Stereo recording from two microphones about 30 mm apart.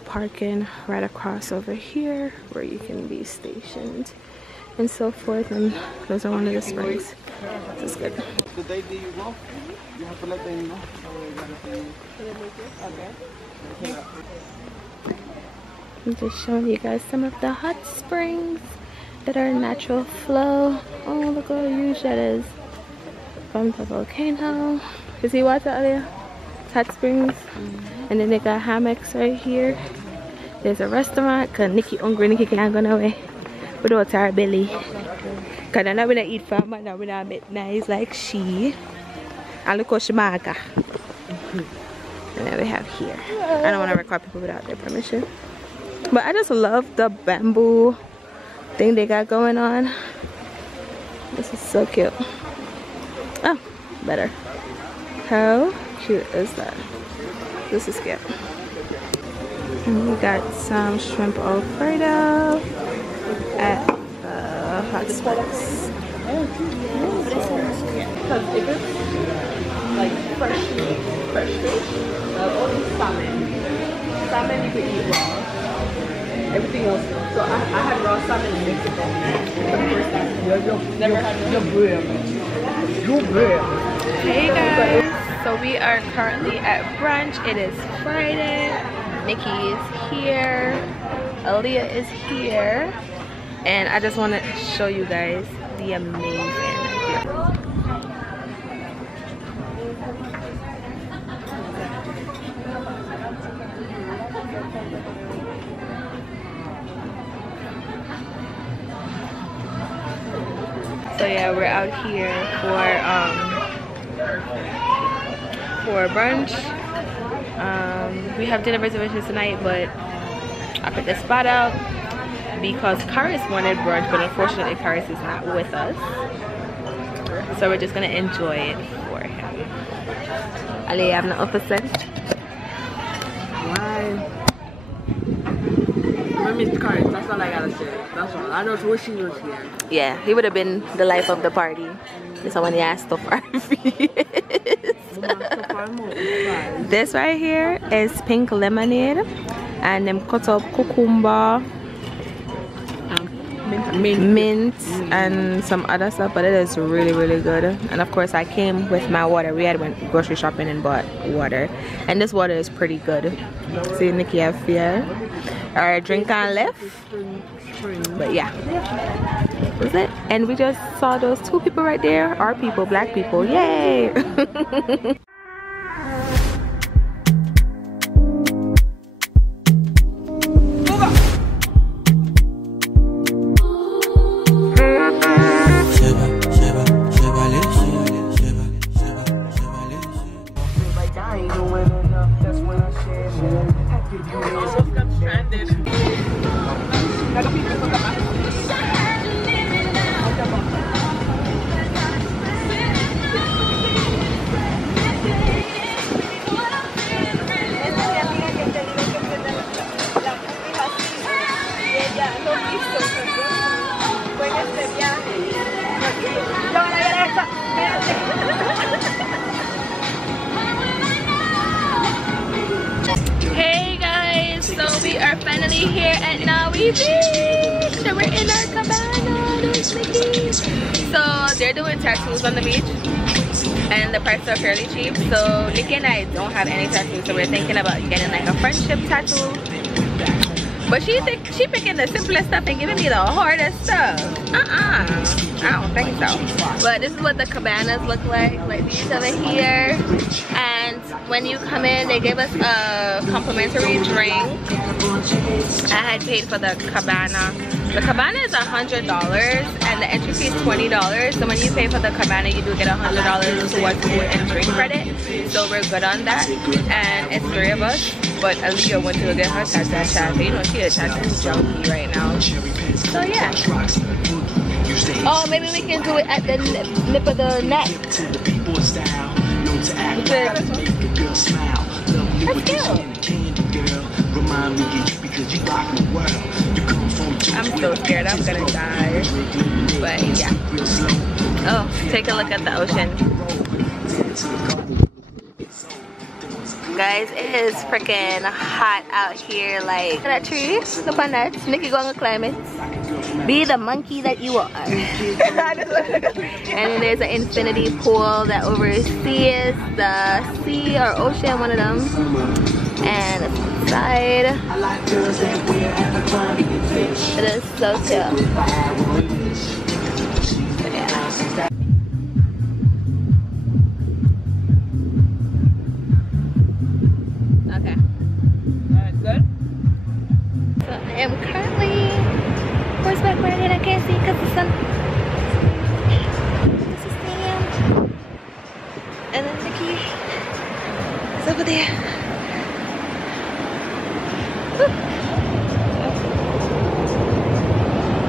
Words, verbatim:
parking right across over here where you can be stationed and so forth, and those are one of the springs. This is good. The day that you go, you have to let them know. I'm just showing you guys some of the hot springs that are natural flow. Oh, look how huge that is. From the volcano. You see what's out there? Hot springs. Mm-hmm. And then they got hammocks right here. There's a restaurant because Nikki hungry. Nikki can't go nowhere without her belly. Because I'm not going to eat from her. I'm not going to make nice like she. And look how she maga. And then we have here. I don't want to record people without their permission. But I just love the bamboo thing they got going on. This is so cute. Oh, better. How cute is that? This is cute. And we got some shrimp Alfredo at the hot springs. Like fresh meat, fresh fish, uh, only salmon. Salmon you can eat raw. Everything else. So I, I had raw salmon in Mexico. Never had your Hey guys, so we are currently at brunch. It is Friday. Nikki is here. Aaliyah is here. And I just want to show you guys the amazing view. So yeah, we're out here for um for brunch. Um, we have dinner reservations tonight, but I put the spot out because Karis wanted brunch, but unfortunately Karis is not with us. So we're just gonna enjoy it for him. Ali, I'm not opposite. Why? I miss Karis, that's all I gotta say. That's all. I just wish he was here. Yeah, he would have been the life of the party. This one he asked for This right here is pink lemonade, and them cut up cucumber, um, mint, mint, mint mm. and some other stuff, but it is really really good. And of course I came with my water. We had went grocery shopping and bought water, and this water is pretty good. See, Nikki have fear. Our drink on left, but yeah, was it? And we just saw those two people right there, our people, black people, yay. Hey guys, so we are finally here at Naui Beach. So we're in our cabana. There's Mickey. So they're doing tattoos on the beach, and the prices are fairly cheap. So Nikki and I don't have any tattoos, so we're thinking about getting like a friendship tattoo. But she think she picking the simplest stuff and giving me the hardest stuff. Uh-uh. I don't think so. But this is what the cabanas look like. Like these over here. And when you come in, they give us a complimentary drink. I had paid for the cabana. The cabana is a hundred dollars and the entry fee is twenty dollars. So when you pay for the cabana, you do get a hundred dollars towards food and drink credit. So we're good on that. And it's three of us. But Aaliyah went to get her tattoo at Chappie. You know, she a tattoo junkie right now. So yeah. Oh, maybe we can do it at the nip of the neck. Let's go. I'm so scared I'm gonna die. But yeah. Oh, take a look at the ocean. Guys, it is freaking hot out here. Like, look at that tree. Look on that. Nikki gonna climb it. Be the monkey that you are. And then there's an infinity pool that oversees the sea or ocean, one of them. And inside, it is so cute. Yeah. Okay. Alright, good. So I am currently horseback riding. I can't see because the sun. This is Sam. And then Nikki is over there. Woo.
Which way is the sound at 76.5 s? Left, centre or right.
Centre.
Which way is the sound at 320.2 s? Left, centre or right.
Centre.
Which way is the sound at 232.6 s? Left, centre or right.
Right.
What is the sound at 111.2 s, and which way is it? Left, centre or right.
Speech, centre.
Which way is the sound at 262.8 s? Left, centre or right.
Right.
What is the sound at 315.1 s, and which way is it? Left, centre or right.
Music, right.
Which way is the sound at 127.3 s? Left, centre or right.
Centre.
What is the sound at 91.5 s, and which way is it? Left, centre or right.
Speech, left.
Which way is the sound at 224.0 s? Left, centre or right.
Centre.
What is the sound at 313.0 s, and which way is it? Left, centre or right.
Speech, centre.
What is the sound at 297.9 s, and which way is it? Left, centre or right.
A woman's voice, centre.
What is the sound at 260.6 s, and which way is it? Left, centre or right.
Speech, centre.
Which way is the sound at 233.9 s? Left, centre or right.
Centre.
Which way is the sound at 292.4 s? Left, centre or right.
Centre.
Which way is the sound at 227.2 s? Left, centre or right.
Centre.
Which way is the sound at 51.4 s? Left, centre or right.
Centre.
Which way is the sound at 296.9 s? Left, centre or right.
Centre.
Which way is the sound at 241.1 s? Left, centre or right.
Centre.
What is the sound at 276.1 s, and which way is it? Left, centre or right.
Speech, right.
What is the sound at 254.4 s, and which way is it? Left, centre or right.
Music, right.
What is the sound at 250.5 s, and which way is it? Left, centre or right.
Speech, centre.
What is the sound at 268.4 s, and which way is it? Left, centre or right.
Speech, centre.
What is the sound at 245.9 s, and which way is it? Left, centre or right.
Speech, right.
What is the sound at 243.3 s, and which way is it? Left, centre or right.
Speech, right.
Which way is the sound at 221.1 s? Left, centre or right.
Left.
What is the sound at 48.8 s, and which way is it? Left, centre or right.
A woman's voice, left.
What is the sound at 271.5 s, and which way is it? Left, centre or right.
Speech, right.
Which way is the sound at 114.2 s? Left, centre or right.
Centre.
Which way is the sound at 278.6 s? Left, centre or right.
Right.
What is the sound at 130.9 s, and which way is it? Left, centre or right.
Speech, left.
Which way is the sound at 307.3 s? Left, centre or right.
Centre.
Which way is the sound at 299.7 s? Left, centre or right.
Left.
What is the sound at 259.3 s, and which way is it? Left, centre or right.
Speech, right.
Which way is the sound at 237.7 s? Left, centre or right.
Right.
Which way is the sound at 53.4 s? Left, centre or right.
Left.